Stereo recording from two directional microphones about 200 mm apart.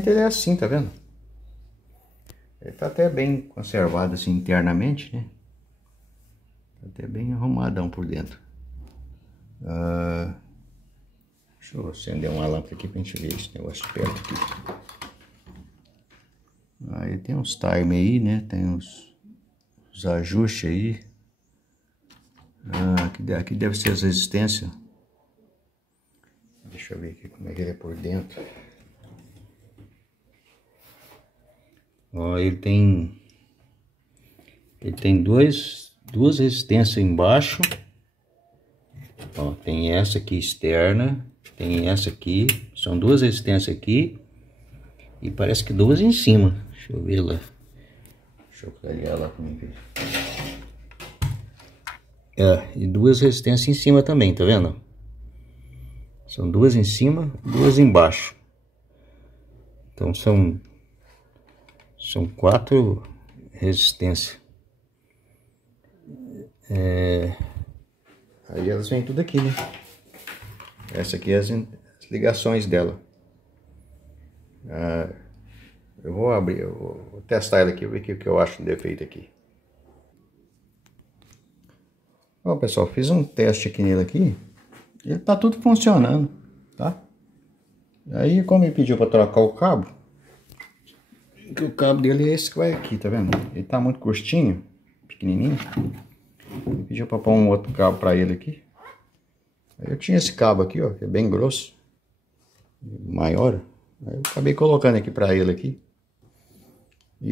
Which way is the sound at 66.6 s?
15° right (ahead or behind).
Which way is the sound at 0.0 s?
5° left (ahead or behind).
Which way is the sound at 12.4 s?
35° right (ahead or behind).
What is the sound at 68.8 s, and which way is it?
Speech, 20° right (ahead or behind).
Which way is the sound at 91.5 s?
45° left (ahead or behind).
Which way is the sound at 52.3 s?
20° right (ahead or behind).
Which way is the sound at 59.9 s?
15° right (ahead or behind).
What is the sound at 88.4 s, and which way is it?
Speech, 30° left (ahead or behind).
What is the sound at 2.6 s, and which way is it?
Speech, 10° left (ahead or behind).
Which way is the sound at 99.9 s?
Centre (ahead or behind).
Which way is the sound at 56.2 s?
10° right (ahead or behind).